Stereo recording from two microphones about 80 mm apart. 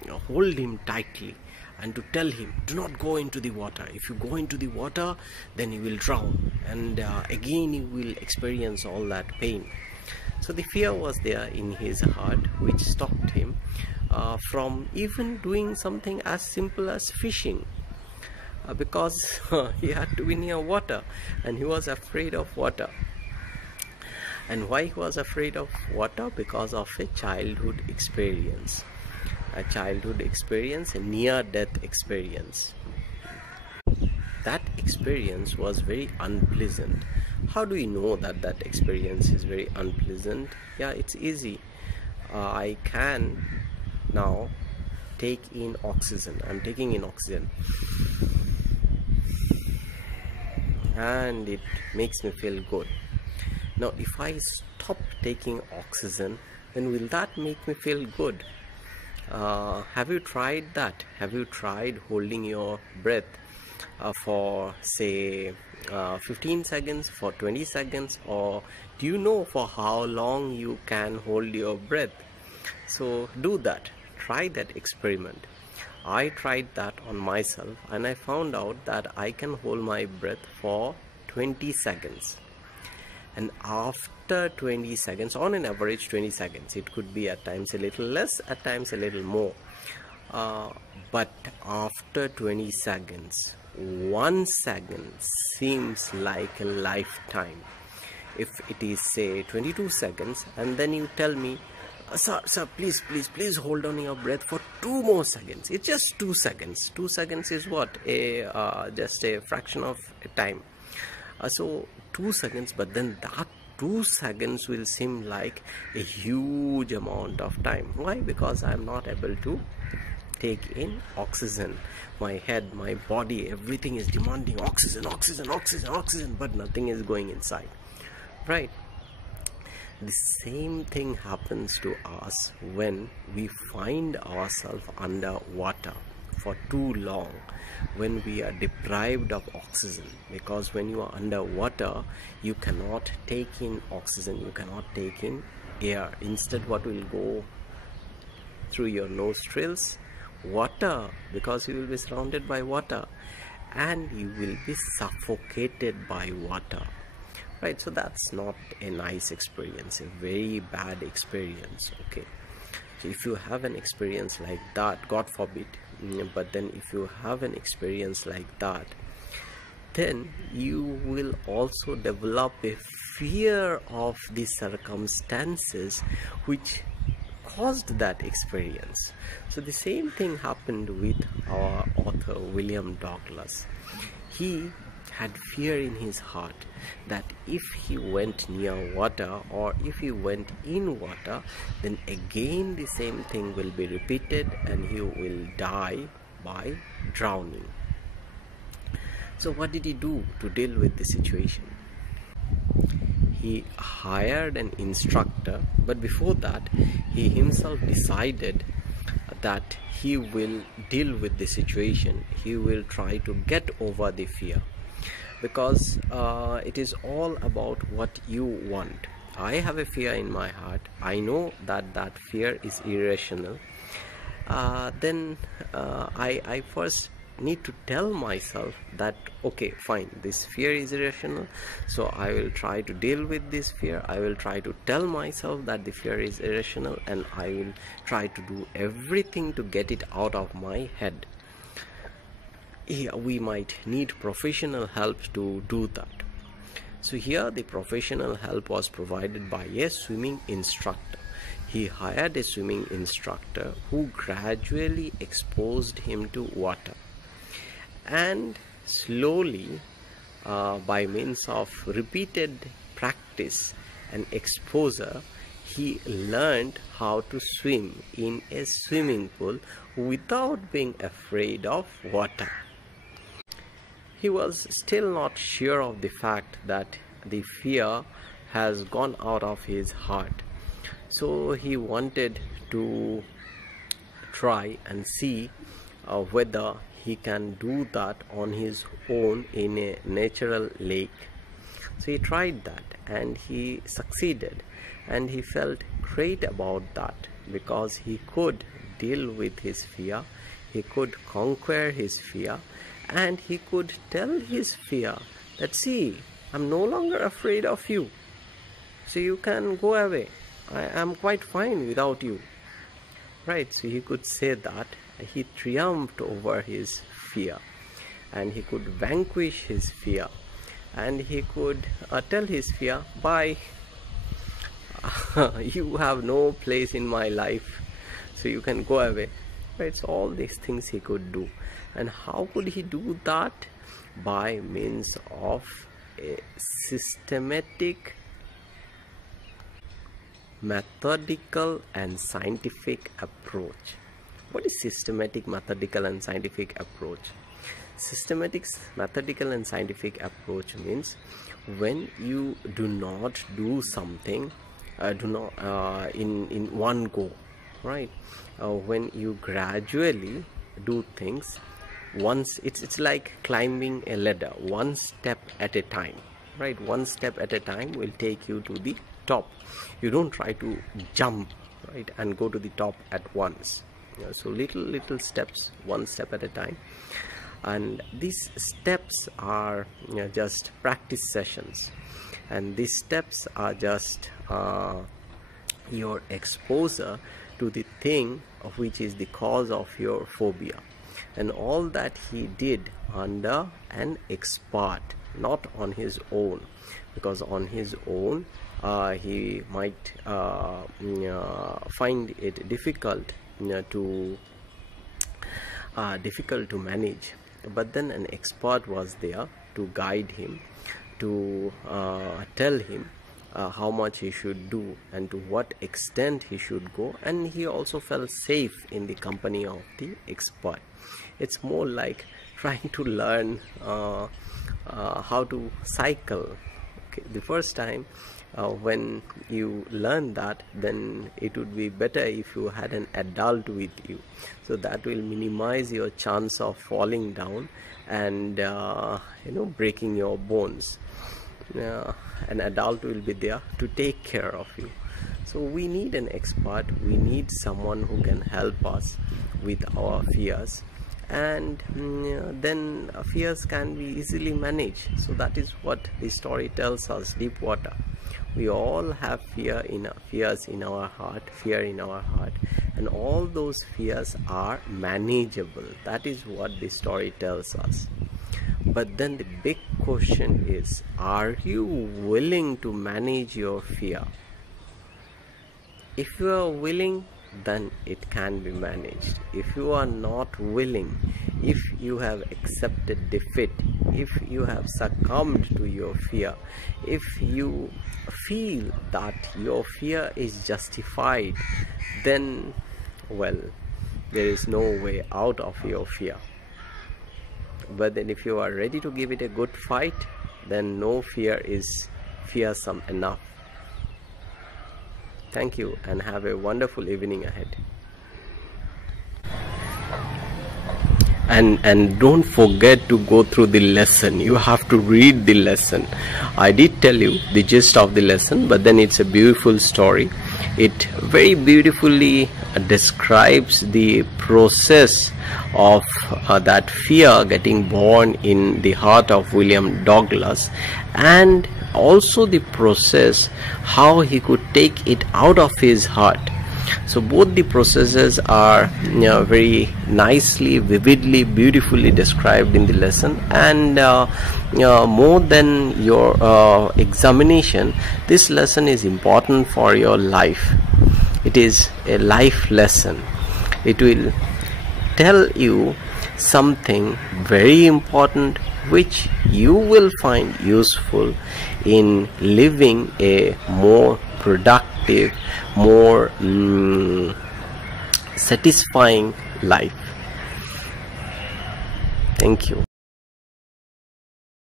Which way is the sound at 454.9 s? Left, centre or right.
Right.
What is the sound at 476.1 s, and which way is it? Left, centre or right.
Speech, right.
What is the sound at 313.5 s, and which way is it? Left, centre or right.
Speech, right.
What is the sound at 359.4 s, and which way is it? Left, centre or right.
Speech, right.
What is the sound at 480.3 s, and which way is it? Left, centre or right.
Speech, right.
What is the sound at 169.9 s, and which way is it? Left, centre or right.
Speech, right.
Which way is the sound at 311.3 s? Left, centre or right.
Right.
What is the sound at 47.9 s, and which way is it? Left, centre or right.
Spray, right.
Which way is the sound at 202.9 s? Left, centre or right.
Right.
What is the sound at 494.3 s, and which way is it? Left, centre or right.
Speech, right.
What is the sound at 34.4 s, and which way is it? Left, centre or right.
Speech, right.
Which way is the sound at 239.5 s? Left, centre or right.
Right.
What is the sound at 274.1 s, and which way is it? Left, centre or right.
Speech, right.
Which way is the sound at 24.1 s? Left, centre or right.
Centre.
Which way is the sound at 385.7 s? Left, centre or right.
Right.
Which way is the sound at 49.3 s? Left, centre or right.
Right.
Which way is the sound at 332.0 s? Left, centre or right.
Right.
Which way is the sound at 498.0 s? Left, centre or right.
Right.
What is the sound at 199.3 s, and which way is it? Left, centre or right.
Speech, right.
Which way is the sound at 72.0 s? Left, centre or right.
Right.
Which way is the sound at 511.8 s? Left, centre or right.
Right.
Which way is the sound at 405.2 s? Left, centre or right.
Right.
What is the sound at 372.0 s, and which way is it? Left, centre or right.
Speech, right.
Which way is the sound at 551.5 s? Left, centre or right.
Centre.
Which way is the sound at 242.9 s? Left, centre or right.
Right.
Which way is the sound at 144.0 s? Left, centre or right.
Right.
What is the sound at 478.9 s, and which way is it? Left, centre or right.
Music, right.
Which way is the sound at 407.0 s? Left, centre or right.
Right.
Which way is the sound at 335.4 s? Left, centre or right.
Right.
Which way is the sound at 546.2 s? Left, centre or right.
Centre.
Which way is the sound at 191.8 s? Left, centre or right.
Right.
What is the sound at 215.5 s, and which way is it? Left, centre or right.
Speech, right.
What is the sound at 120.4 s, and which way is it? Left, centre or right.
Speech, right.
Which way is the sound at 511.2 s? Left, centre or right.
Right.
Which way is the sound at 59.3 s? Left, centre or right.
Right.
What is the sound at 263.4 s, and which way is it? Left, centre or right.
Speech, right.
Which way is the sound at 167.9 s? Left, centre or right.
Right.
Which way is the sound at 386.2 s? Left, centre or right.
Right.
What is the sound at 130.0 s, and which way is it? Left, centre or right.
Speech, right.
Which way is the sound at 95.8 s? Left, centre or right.
Right.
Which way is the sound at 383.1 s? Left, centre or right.
Right.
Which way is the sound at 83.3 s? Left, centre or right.
Right.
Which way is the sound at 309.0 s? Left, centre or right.
Right.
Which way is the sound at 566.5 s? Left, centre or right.
Right.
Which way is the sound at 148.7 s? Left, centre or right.
Right.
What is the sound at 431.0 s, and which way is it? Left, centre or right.
Speech, right.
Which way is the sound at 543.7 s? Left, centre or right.
Right.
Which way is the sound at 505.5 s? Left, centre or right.
Right.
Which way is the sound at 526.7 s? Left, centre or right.
Centre.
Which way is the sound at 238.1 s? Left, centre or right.
Right.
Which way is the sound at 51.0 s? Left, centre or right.
Right.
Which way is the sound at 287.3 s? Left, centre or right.
Right.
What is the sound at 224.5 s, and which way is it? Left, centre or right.
Speech, right.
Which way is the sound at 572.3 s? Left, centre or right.
Centre.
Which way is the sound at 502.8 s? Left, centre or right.
Right.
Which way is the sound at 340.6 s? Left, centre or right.
Right.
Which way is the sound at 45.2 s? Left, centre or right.
Right.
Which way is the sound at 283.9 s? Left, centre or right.
Right.